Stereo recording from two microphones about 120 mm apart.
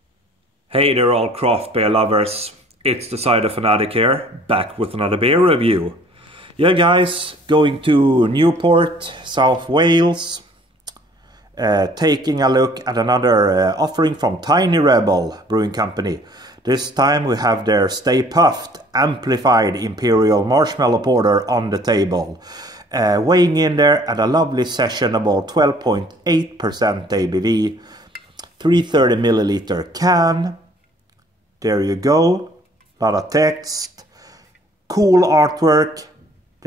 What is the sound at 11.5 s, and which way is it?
Speech, 35° right (ahead or behind).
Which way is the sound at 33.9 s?
30° right (ahead or behind).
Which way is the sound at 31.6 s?
30° right (ahead or behind).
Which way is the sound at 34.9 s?
30° right (ahead or behind).